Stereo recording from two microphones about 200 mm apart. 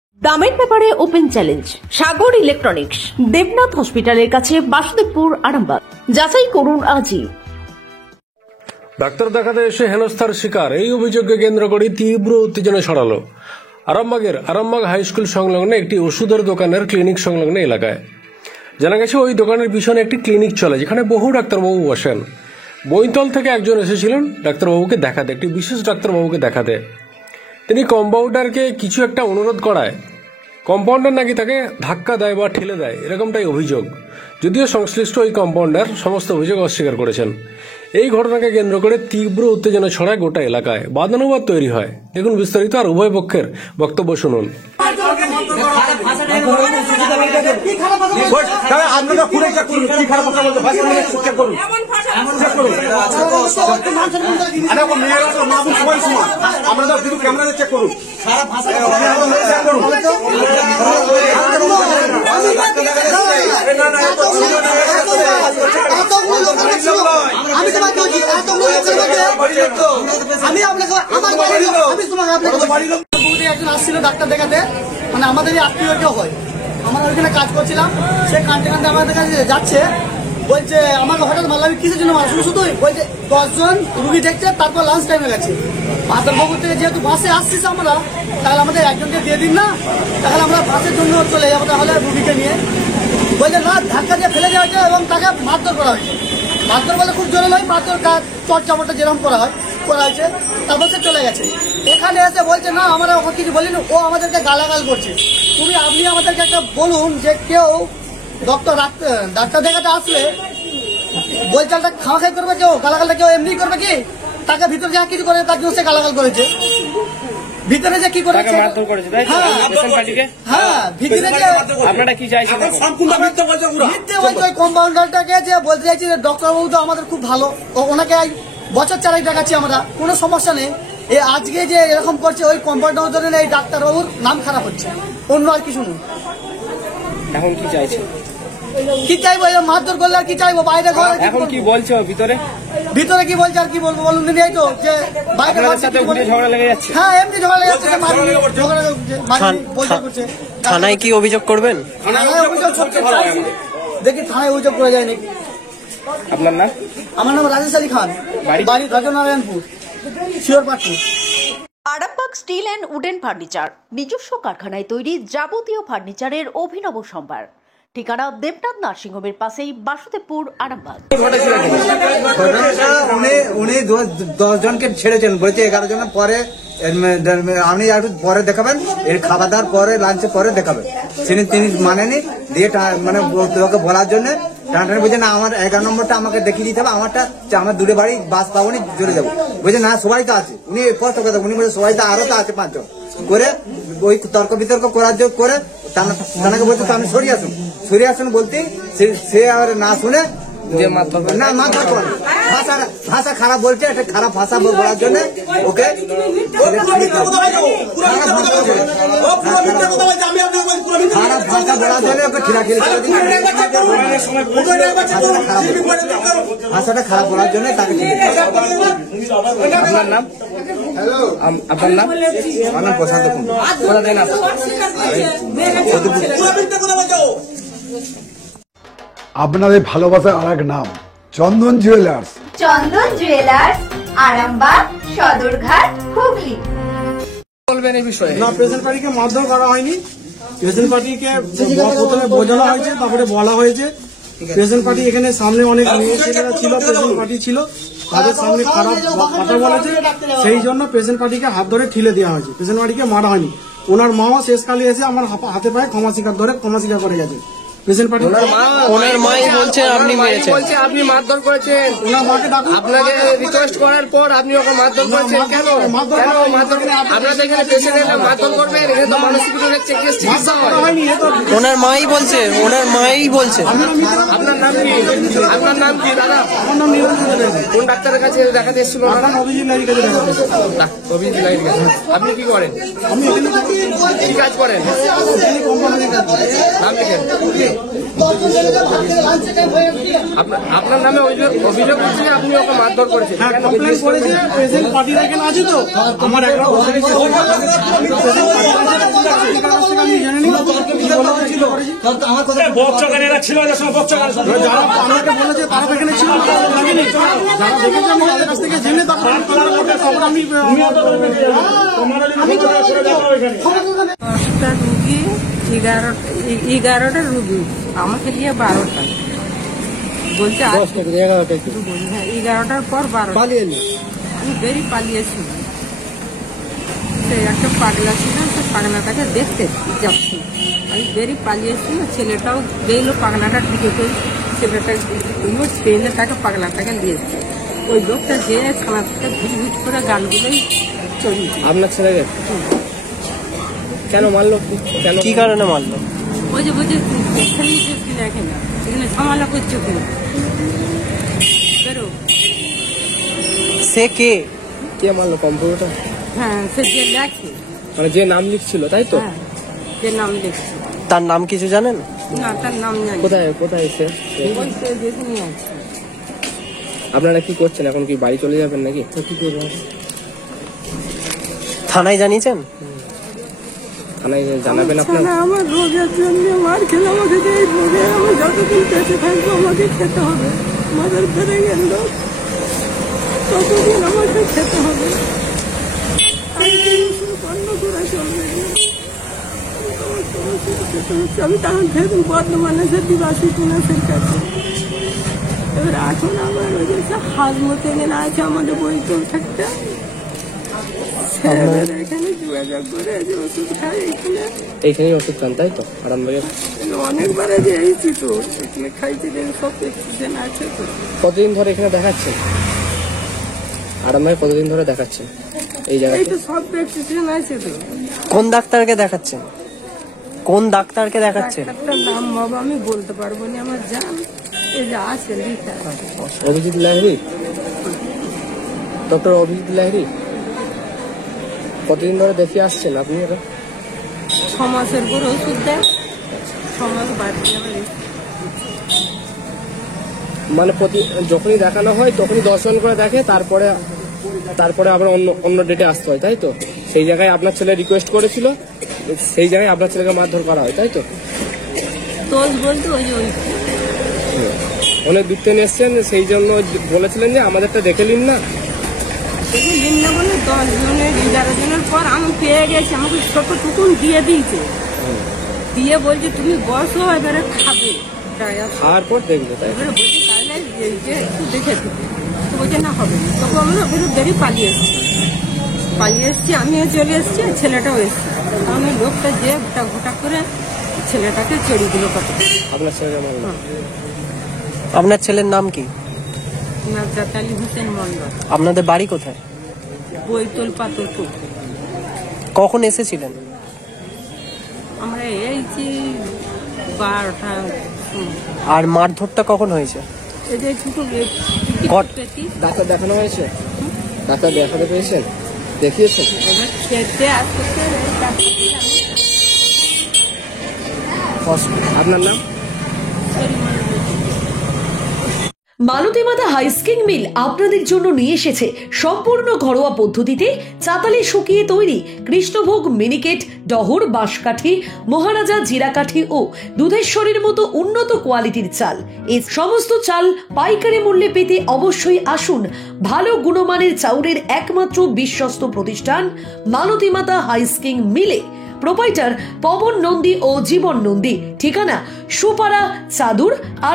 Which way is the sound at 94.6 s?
Centre (ahead or behind).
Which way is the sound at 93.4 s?
Centre (ahead or behind).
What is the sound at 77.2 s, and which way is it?
Speech, centre (ahead or behind).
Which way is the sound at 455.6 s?
55° right (ahead or behind).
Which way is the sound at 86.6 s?
Centre (ahead or behind).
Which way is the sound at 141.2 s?
55° left (ahead or behind).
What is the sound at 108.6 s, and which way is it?
Speech, centre (ahead or behind).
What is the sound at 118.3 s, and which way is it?
Speech, 55° left (ahead or behind).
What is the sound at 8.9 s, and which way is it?
A man's voice, 15° right (ahead or behind).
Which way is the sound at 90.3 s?
Centre (ahead or behind).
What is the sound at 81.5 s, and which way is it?
Speech, centre (ahead or behind).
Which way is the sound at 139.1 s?
Centre (ahead or behind).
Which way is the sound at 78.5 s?
30° left (ahead or behind).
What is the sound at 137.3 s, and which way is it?
Speech, 60° left (ahead or behind).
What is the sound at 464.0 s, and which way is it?
Speech, centre (ahead or behind).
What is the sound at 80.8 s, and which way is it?
Speech, 25° left (ahead or behind).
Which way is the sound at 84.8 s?
Centre (ahead or behind).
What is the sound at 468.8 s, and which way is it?
Speech, 65° right (ahead or behind).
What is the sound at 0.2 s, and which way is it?
Speech, 15° right (ahead or behind).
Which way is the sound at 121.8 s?
55° left (ahead or behind).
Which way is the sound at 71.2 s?
Centre (ahead or behind).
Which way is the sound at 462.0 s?
Centre (ahead or behind).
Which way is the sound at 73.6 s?
Centre (ahead or behind).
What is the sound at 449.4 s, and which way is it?
Speech, 60° right (ahead or behind).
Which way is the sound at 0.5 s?
Centre (ahead or behind).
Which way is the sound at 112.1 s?
Centre (ahead or behind).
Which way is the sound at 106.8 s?
25° left (ahead or behind).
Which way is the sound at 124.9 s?
Centre (ahead or behind).